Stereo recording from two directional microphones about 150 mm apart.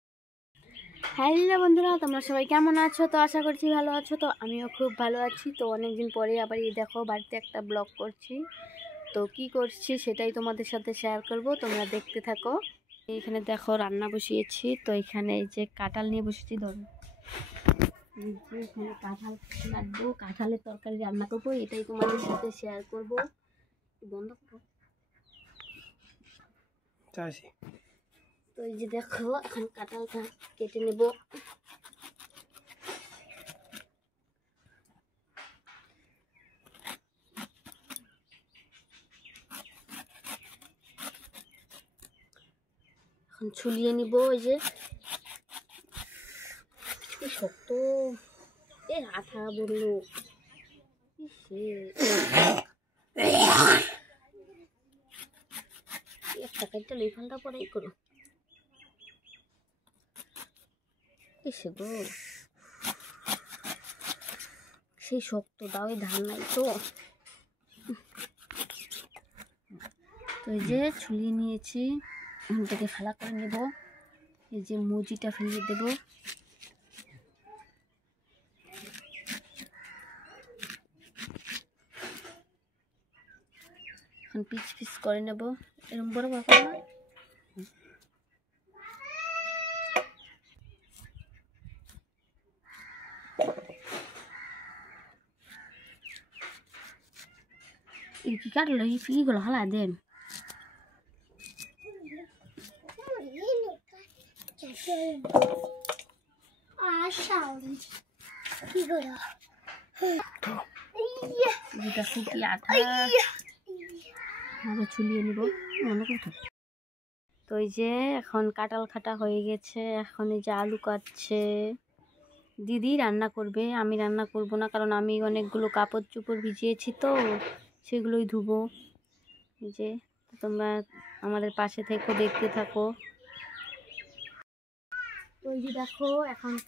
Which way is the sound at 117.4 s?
5° right (ahead or behind).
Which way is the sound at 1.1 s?
10° right (ahead or behind).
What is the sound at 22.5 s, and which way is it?
Speech, centre (ahead or behind).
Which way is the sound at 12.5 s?
Centre (ahead or behind).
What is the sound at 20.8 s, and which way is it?
Speech, 30° right (ahead or behind).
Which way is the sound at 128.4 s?
5° left (ahead or behind).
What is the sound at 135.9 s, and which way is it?
Speech, 10° right (ahead or behind).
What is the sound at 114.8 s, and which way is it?
Speech, 5° right (ahead or behind).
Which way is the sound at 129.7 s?
5° right (ahead or behind).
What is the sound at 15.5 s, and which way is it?
Speech, 30° right (ahead or behind).